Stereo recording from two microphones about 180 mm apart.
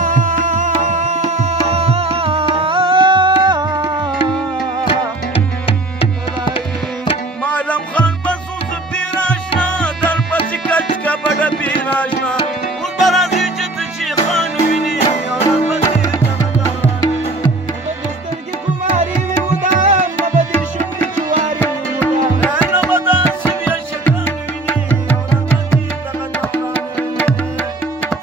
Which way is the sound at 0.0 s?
45° right (ahead or behind).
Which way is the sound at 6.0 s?
30° left (ahead or behind).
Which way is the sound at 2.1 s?
30° right (ahead or behind).